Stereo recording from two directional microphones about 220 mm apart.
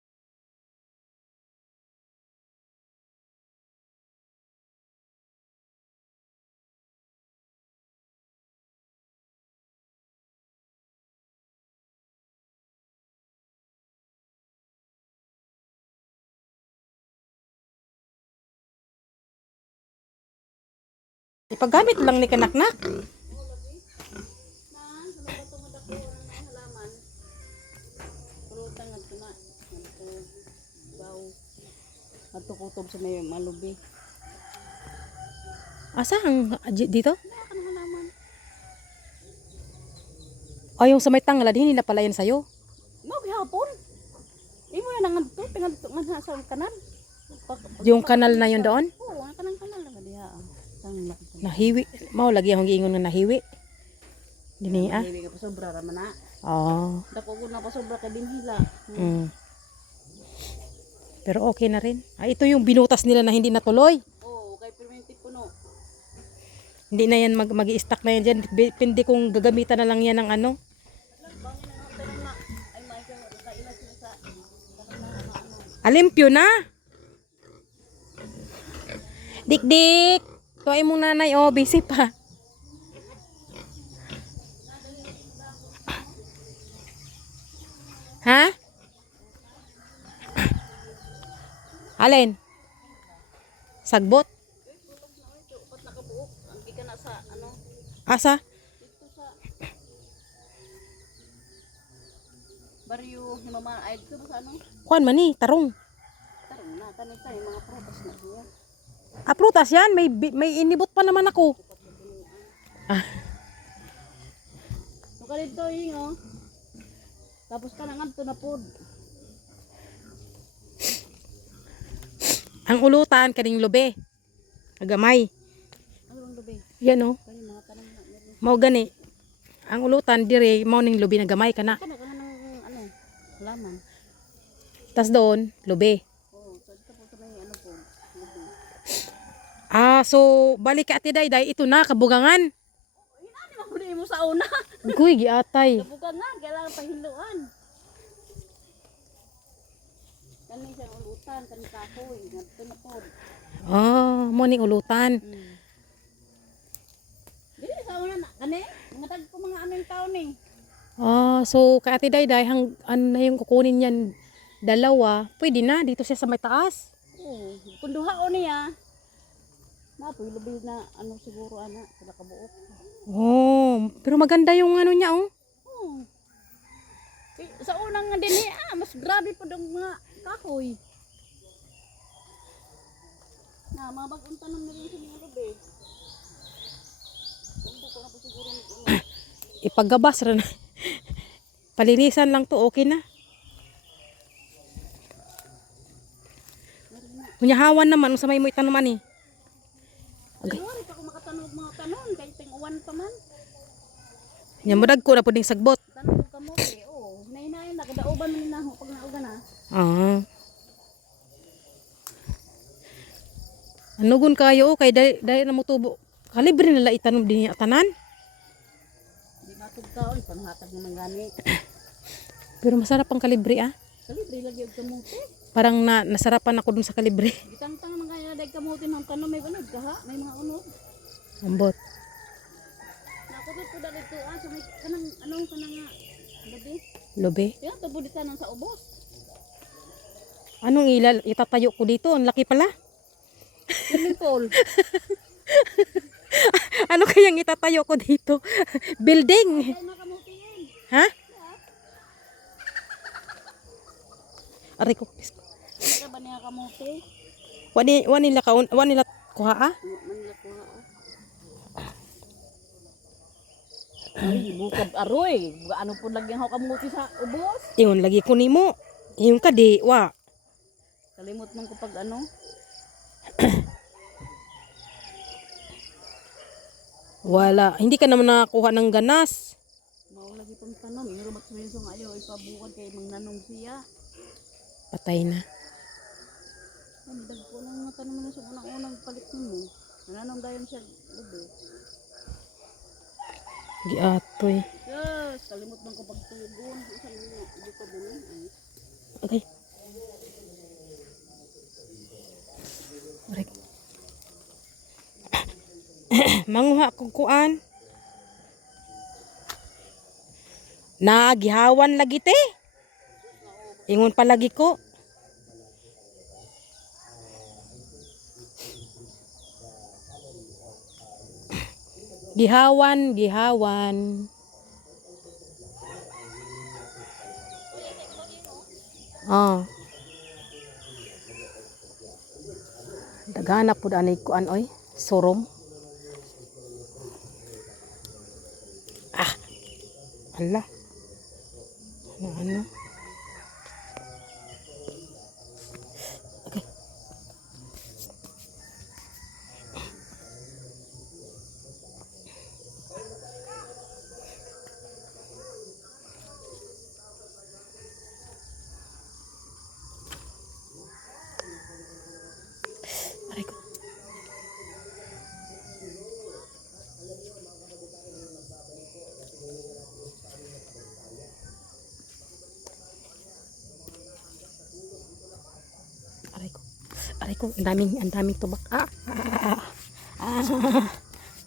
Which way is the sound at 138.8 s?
30° left (ahead or behind).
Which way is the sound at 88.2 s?
5° left (ahead or behind).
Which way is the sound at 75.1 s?
40° left (ahead or behind).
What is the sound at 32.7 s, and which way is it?
Speech, 25° left (ahead or behind).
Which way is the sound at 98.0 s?
35° left (ahead or behind).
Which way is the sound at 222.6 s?
25° left (ahead or behind).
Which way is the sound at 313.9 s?
45° left (ahead or behind).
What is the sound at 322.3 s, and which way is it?
Speech, 45° left (ahead or behind).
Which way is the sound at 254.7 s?
50° left (ahead or behind).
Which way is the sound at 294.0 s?
45° left (ahead or behind).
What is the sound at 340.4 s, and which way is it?
Speech, 10° left (ahead or behind).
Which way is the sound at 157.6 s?
30° left (ahead or behind).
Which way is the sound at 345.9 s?
25° right (ahead or behind).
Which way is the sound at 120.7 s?
45° left (ahead or behind).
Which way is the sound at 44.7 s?
10° right (ahead or behind).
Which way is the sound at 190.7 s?
35° left (ahead or behind).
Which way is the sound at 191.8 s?
40° left (ahead or behind).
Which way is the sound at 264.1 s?
35° left (ahead or behind).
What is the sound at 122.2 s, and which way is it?
Speech, 35° left (ahead or behind).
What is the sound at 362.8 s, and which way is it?
Wheeze, centre (ahead or behind).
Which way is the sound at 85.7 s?
Centre (ahead or behind).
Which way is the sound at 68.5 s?
55° left (ahead or behind).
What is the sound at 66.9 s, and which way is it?
Speech, 40° left (ahead or behind).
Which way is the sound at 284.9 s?
25° left (ahead or behind).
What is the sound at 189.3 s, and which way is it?
Speech, 20° left (ahead or behind).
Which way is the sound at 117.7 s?
25° left (ahead or behind).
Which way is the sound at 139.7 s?
50° left (ahead or behind).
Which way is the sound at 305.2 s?
30° left (ahead or behind).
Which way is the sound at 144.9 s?
40° left (ahead or behind).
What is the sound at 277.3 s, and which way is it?
Speech, 35° left (ahead or behind).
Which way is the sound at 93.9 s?
45° left (ahead or behind).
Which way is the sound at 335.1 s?
15° left (ahead or behind).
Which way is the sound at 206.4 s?
30° left (ahead or behind).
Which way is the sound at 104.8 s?
25° left (ahead or behind).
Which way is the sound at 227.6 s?
45° right (ahead or behind).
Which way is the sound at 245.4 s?
40° left (ahead or behind).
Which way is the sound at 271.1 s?
10° left (ahead or behind).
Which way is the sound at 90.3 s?
35° left (ahead or behind).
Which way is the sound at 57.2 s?
45° right (ahead or behind).